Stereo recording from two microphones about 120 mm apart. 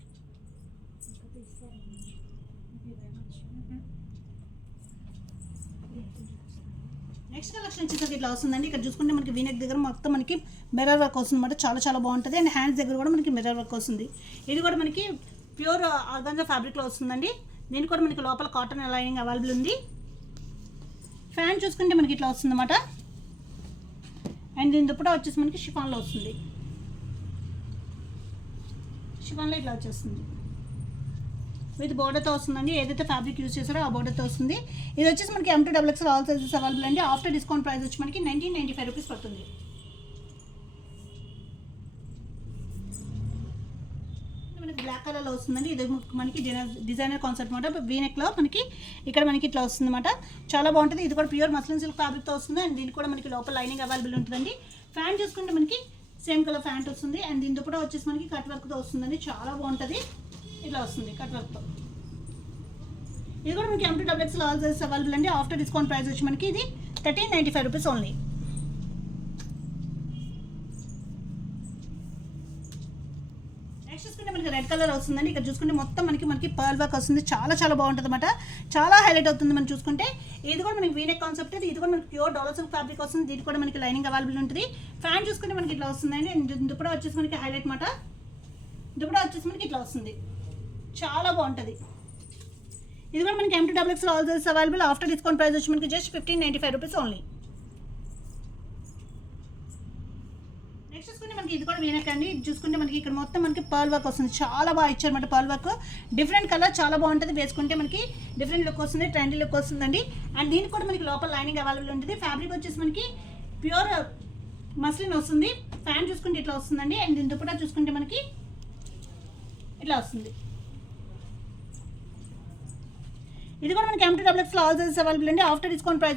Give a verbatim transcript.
Next collection వచ్చేసరికి ఇట్లా వస్తుందండి. ఇక్కడ చూసుకుంటే మనకి వీనెక్ దగ్గర మొత్తం మనకి మిర్రర్ వర్క్ వస్తుంది అనమాట. చాలా చాలా బాగుంటుంది. అండ్ హ్యాండ్స్ దగ్గర కూడా మనకి మిర్రర్ వర్క్ వస్తుంది. ఇది కూడా మనకి ప్యూర్ ఆర్గాన్జా ఫ్యాబ్రిక్లో వస్తుందండి. దీని కూడా మనకి లోపల కాటన్ లైనింగ్ అవైలబుల్ ఉంది. ఫ్యాన్ చూసుకుంటే మనకి ఇట్లా వస్తుంది అన్నమాట. అండ్ దీని దుప్పటా వచ్చేసి మనకి షిఫాన్లో వస్తుంది. షిఫాన్లో ఇట్లా వచ్చేస్తుంది. విత్ బోర్డర్తో వస్తుందండి. ఏదైతే ఫ్యాబ్రిక్ యూజ్ చేసారో ఆ బోర్డర్తో వస్తుంది. ఇది వచ్చేసి మనకి ఎం two double X all sizes available అండి. ఆఫ్టర్ డిస్కౌంట్ ప్రైస్ వచ్చి మనకి నైన్టీన్ నైన్టీ ఫైవ్ రూపీస్ పడుతుంది. మనకి బ్లాక్ కలర్లో వస్తుందండి. ఇది మనకి డిజైనర్ కాన్సెప్ట్ అనమాట. వీనెక్లో మనకి ఇక్కడ మనకి ఇట్లా వస్తుంది అనమాట. చాలా బాగుంటుంది. ఇది కూడా ప్యూర్ మస్లిన్ సిల్క్ ఫ్యాబ్రిక్తో వస్తుంది. అండ్ దీనికి కూడా మనకి లోపల లైనింగ్ అవైలబుల్ ఉంటుందండి. ఫ్యాన్ చూసుకుంటే మనకి సేమ్ కలర్ ఫ్యాంట్ వస్తుంది. అండ్ దీంతో కూడా వచ్చేసి మనకి కట్ వర్క్తో వస్తుందండి. చాలా బాగుంటుంది. ఇట్లా వస్తుంది కట్ వర్క్తో. ఇది కూడా మనకి ఎం two double X all sizes available అండి. ఆఫ్టర్ డిస్కౌంట్ ప్రైస్ వచ్చి మనకి ఇది thirteen ninety five rupees only. Next చూసుకుంటే మనకి రెడ్ కలర్ వస్తుందండి. ఇక్కడ చూసుకుంటే మొత్తం మనకి మనకి పర్ల్ వర్క్ వస్తుంది. చాలా చాలా బాగుంటుంది అనమాట. చాలా హైలైట్ అవుతుంది మనం చూసుకుంటే. ఇది కూడా మనకి వీనెక్ కాన్సెప్ట్. ఇది కూడా మనకి ప్యూర్ డాలర్ సిల్క్ ఫ్యాబ్రిక్ వస్తుంది. దీనికి కూడా మనకి లైనింగ్ అవైలబుల్ ఉంటుంది. ఫ్యాన్ చూసుకుంటే మనకి ఇట్లా వస్తుందండి. ఇది కూడా వచ్చేసి మనకి హైలైట్ అనమాట. ఇది కూడా వచ్చేసి మనకి ఇట్లా వస్తుంది. చాలా బాగుంటుంది. ఇది కూడా మనకి ఎం two double X all sizes available. After discount price వచ్చి మనకి just fifteen ninety five rupees only. Next చూసుకుంటే మనకి ఇది కూడా వీనెక్ అండి. ఇది చూసుకుంటే మనకి ఇక్కడ మొత్తం మనకి పర్ల్ వర్క్ వస్తుంది. చాలా బాగా ఇచ్చారన్నమాట పర్ల్ వర్క్. డిఫరెంట్ కలర్ చాలా బాగుంటుంది. వేసుకుంటే మనకి డిఫరెంట్ లుక్ వస్తుంది. ట్రెండీ లుక్ వస్తుందండి. అండ్ దీనికి కూడా మనకి లోపల లైనింగ్ అవైలబుల్ ఉంటుంది. ఫ్యాబ్రిక్ వచ్చేసి మనకి ప్యూర్ మస్లిన్ వస్తుంది. ఫ్యాన్ చూసుకుంటే ఇట్లా వస్తుందండి. అండ్ దీంతో కూడా చూసుకుంటే మనకి ఇట్లా వస్తుంది. ఇది కూడా మనకి ఎం two double X all sizes available అండి. After discount price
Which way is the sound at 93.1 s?
5° left (ahead or behind).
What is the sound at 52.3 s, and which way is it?
A woman's voice, 30° left (ahead or behind).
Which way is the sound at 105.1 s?
30° left (ahead or behind).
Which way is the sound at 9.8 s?
25° left (ahead or behind).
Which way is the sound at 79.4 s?
15° left (ahead or behind).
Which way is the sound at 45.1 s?
20° left (ahead or behind).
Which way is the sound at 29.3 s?
15° left (ahead or behind).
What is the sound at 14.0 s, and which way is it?
Speech, 10° left (ahead or behind).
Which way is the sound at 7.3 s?
15° left (ahead or behind).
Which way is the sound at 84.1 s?
5° left (ahead or behind).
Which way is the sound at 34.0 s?
30° left (ahead or behind).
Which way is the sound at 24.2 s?
10° right (ahead or behind).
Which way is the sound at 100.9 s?
15° left (ahead or behind).